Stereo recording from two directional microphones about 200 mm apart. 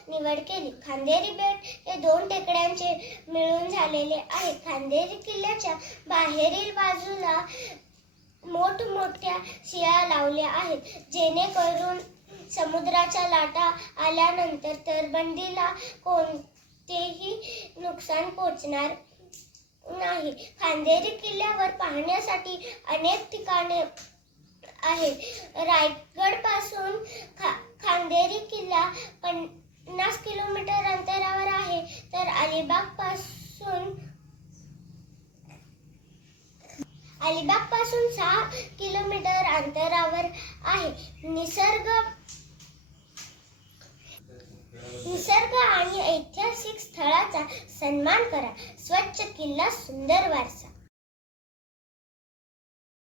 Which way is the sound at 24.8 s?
25° right (ahead or behind).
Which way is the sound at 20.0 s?
20° right (ahead or behind).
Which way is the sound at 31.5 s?
20° right (ahead or behind).